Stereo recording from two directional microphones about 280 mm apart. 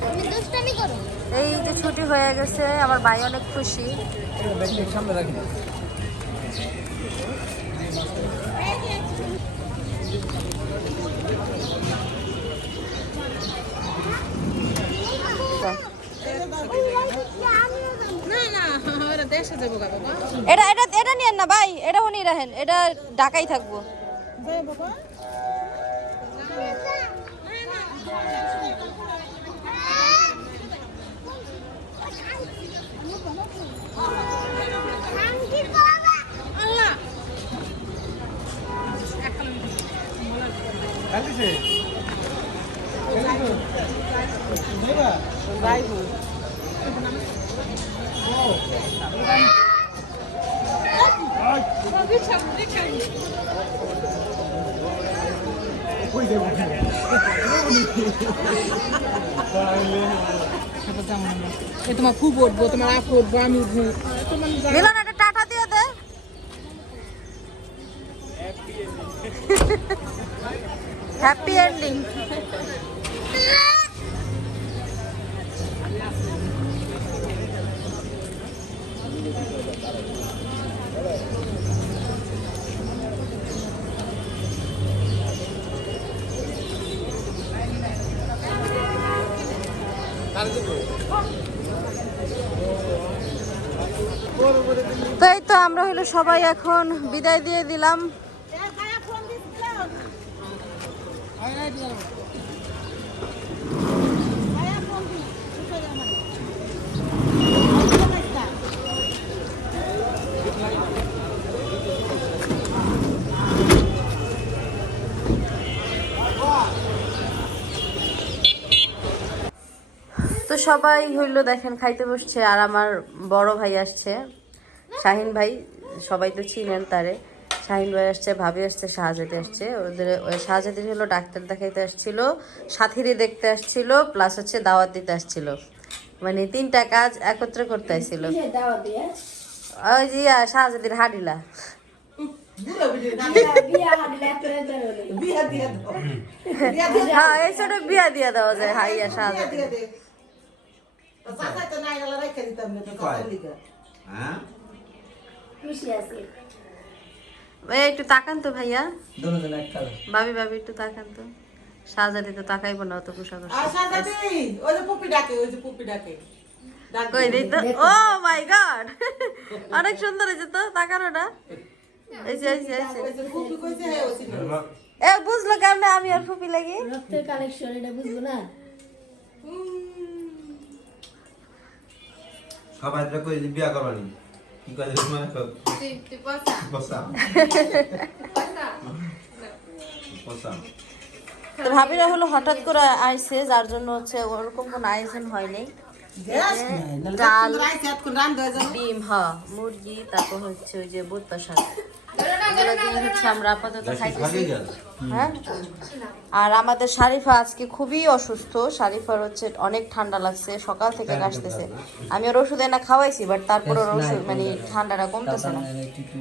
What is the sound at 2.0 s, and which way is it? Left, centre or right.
A woman's voice, centre.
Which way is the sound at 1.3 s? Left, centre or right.
Centre.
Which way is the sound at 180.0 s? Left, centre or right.
Centre.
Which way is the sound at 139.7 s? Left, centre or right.
Centre.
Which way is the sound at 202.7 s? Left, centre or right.
Centre.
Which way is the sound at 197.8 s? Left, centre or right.
Centre.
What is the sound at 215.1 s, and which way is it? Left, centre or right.
A man's voice, centre.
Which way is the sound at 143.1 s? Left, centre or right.
Centre.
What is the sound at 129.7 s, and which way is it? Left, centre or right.
A woman's voice, centre.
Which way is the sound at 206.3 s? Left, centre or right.
Centre.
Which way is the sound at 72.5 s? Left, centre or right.
Centre.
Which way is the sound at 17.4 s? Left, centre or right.
Left.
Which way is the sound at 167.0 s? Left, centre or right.
Centre.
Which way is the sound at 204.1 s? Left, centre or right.
Centre.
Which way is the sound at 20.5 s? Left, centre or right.
Centre.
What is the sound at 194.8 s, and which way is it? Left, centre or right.
A woman's voice, centre.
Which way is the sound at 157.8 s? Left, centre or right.
Centre.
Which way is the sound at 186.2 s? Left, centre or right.
Centre.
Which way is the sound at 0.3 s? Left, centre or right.
Left.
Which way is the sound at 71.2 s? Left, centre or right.
Centre.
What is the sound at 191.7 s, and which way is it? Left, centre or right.
A woman's voice, centre.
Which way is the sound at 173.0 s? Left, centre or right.
Centre.